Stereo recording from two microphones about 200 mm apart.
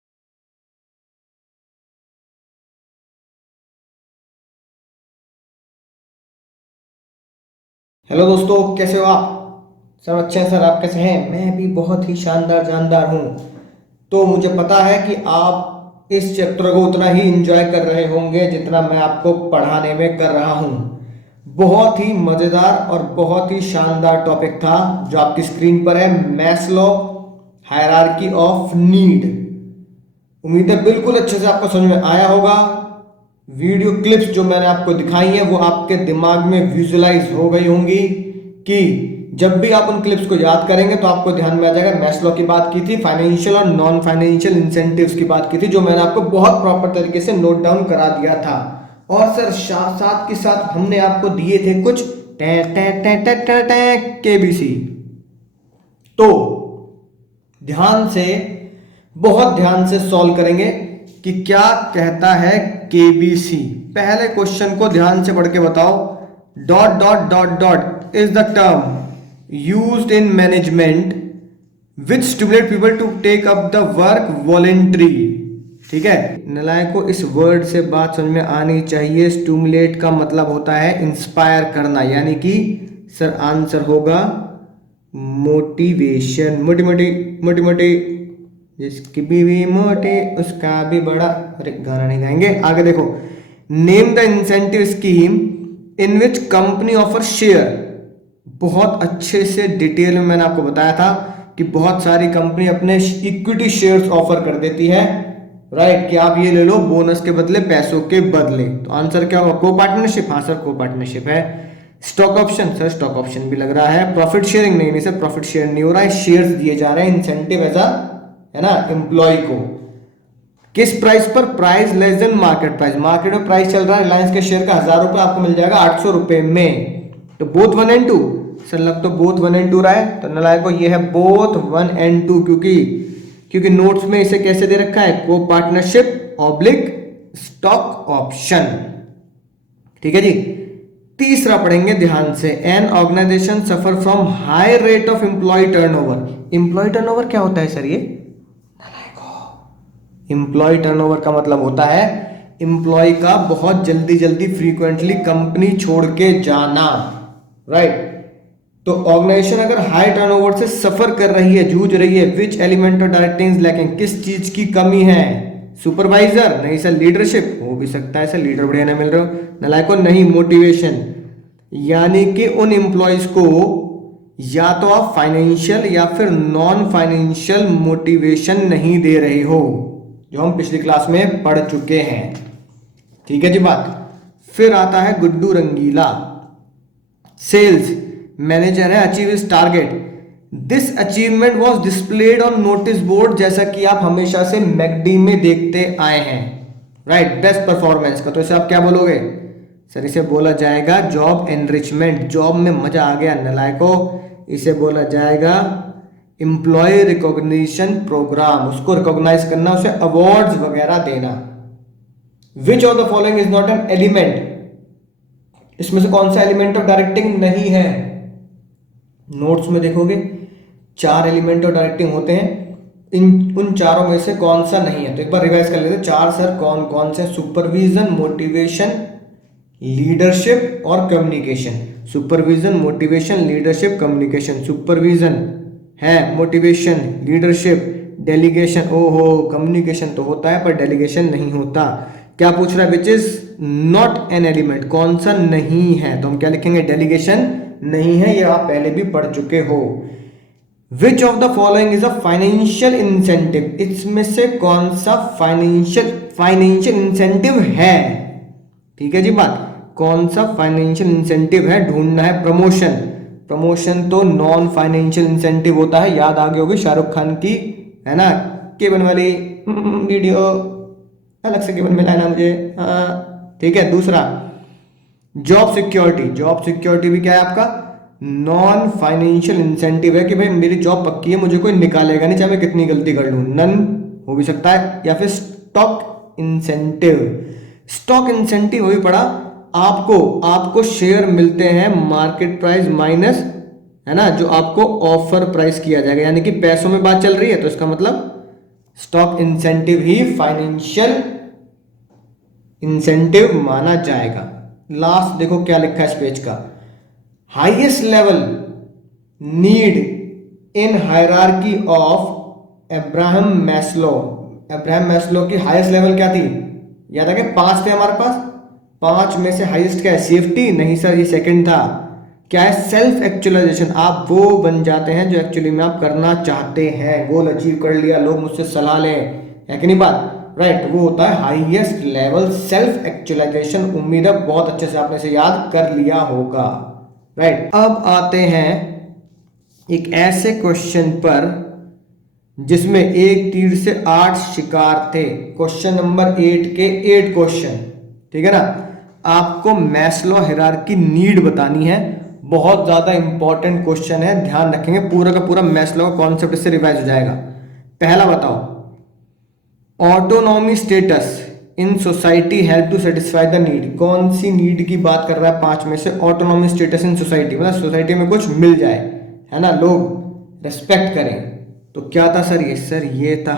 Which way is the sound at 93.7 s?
55° right (ahead or behind).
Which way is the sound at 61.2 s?
60° right (ahead or behind).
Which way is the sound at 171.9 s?
45° right (ahead or behind).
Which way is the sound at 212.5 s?
35° right (ahead or behind).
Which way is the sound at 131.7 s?
25° right (ahead or behind).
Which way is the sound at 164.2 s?
40° right (ahead or behind).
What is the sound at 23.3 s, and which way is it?
A man's voice, 35° right (ahead or behind).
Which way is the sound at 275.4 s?
45° right (ahead or behind).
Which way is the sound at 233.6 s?
45° right (ahead or behind).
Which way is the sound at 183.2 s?
35° right (ahead or behind).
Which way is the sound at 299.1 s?
45° right (ahead or behind).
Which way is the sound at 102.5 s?
35° right (ahead or behind).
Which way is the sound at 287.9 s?
45° right (ahead or behind).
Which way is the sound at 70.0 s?
60° right (ahead or behind).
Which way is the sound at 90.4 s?
40° right (ahead or behind).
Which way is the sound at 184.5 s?
55° right (ahead or behind).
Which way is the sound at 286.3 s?
35° right (ahead or behind).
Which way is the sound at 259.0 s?
40° right (ahead or behind).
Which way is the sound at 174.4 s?
55° right (ahead or behind).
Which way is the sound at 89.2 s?
55° right (ahead or behind).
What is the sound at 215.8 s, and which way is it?
Speech, 35° right (ahead or behind).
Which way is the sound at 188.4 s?
50° right (ahead or behind).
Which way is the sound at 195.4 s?
45° right (ahead or behind).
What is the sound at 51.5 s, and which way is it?
A man's voice, 40° right (ahead or behind).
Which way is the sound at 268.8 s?
40° right (ahead or behind).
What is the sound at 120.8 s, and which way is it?
A man's voice, 50° right (ahead or behind).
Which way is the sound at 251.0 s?
45° right (ahead or behind).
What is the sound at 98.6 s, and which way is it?
A man's voice, 50° right (ahead or behind).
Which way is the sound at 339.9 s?
45° right (ahead or behind).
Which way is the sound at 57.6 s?
35° right (ahead or behind).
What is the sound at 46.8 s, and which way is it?
A man's voice, 30° right (ahead or behind).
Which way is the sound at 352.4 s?
35° right (ahead or behind).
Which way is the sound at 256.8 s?
45° right (ahead or behind).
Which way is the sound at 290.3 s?
45° right (ahead or behind).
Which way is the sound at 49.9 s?
40° right (ahead or behind).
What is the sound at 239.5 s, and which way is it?
A man's voice, 40° right (ahead or behind).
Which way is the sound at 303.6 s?
35° right (ahead or behind).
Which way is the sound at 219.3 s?
35° right (ahead or behind).